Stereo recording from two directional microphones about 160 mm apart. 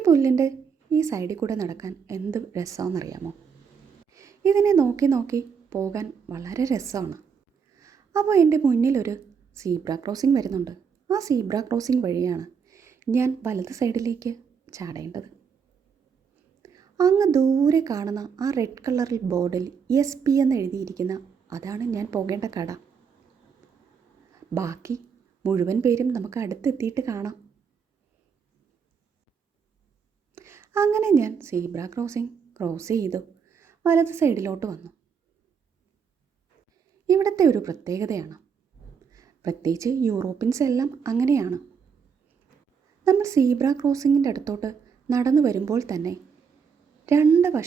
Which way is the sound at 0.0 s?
20° right (ahead or behind).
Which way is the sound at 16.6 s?
20° right (ahead or behind).